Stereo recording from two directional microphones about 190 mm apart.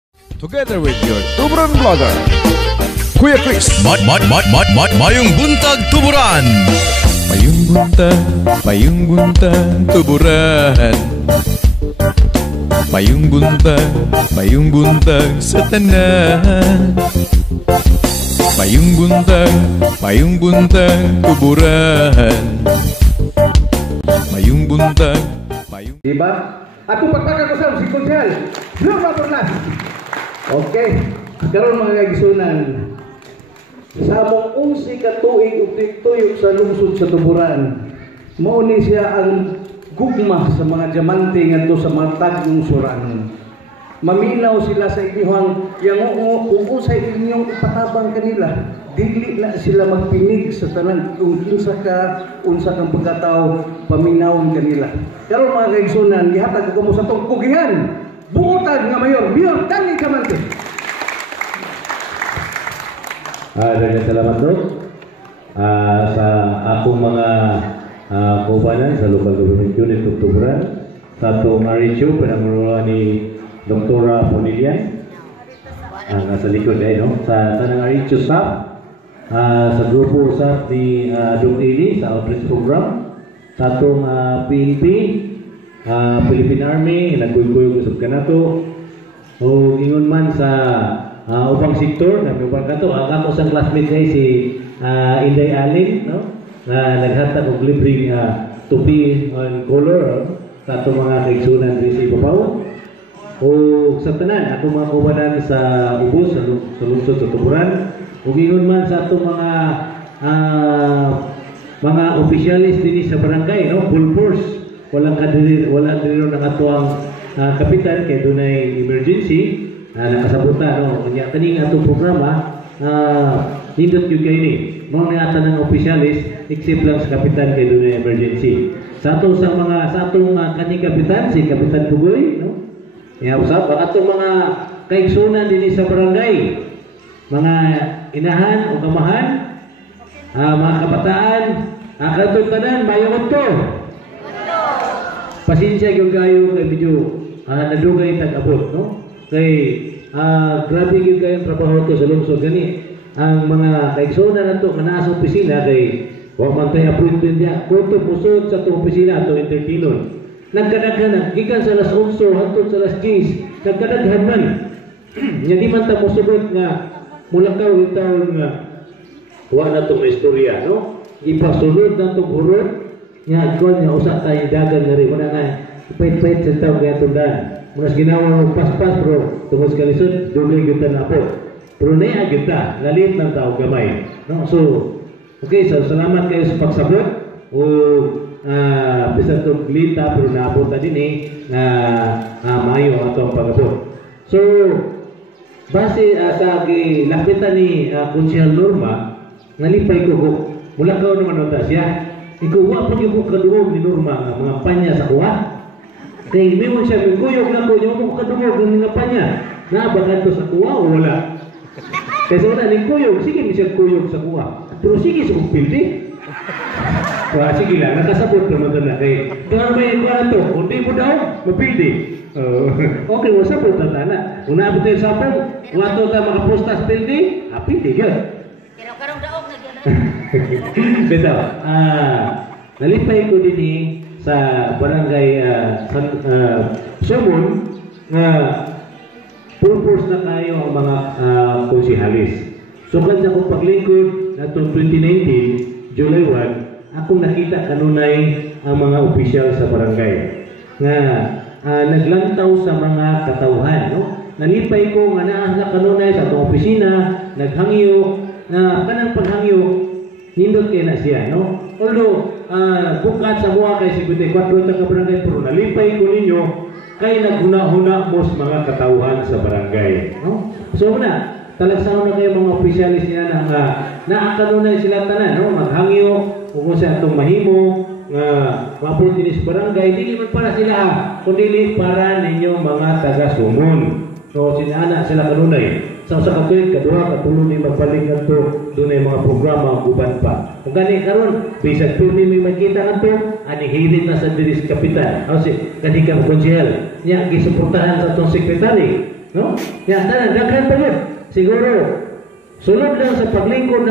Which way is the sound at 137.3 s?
50° right (ahead or behind).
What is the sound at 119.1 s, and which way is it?
A man's voice, 50° right (ahead or behind).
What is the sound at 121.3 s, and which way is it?
A man's voice, 50° right (ahead or behind).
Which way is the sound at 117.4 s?
60° right (ahead or behind).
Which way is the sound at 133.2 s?
50° right (ahead or behind).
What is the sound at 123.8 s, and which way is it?
A man's voice, 50° right (ahead or behind).